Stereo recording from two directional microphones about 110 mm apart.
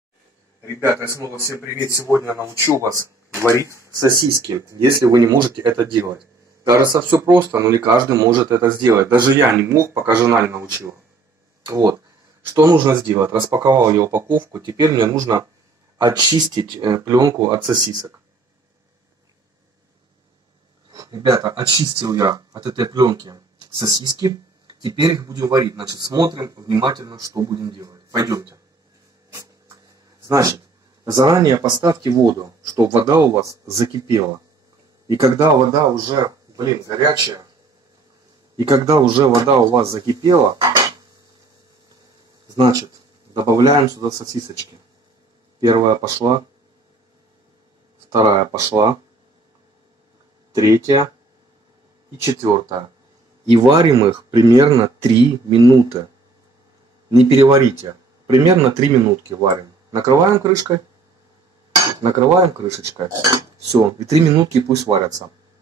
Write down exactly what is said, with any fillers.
Ребята, я снова всем привет. Сегодня я научу вас варить сосиски, если вы не можете это делать. Кажется, все просто, но не каждый может это сделать. Даже я не мог, пока жена не научила. Вот. Что нужно сделать? Распаковал я упаковку. Теперь мне нужно очистить пленку от сосисок. Ребята, очистил я от этой пленки сосиски. Теперь их будем варить. Значит, смотрим внимательно, что будем делать. Пойдемте. Значит, заранее поставьте воду, чтобы вода у вас закипела. И когда вода уже, блин, горячая, и когда уже вода у вас закипела, значит, добавляем сюда сосисочки. Первая пошла, вторая пошла, третья и четвертая. И варим их примерно три минуты. Не переварите. Примерно три минутки варим. Накрываем крышкой. Накрываем крышечкой. Все. И три минутки пусть варятся.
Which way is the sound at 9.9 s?
20° right (ahead or behind).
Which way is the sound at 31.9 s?
30° right (ahead or behind).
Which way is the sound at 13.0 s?
25° right (ahead or behind).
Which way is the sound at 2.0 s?
25° right (ahead or behind).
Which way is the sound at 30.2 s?
30° right (ahead or behind).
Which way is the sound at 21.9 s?
35° right (ahead or behind).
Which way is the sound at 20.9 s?
40° right (ahead or behind).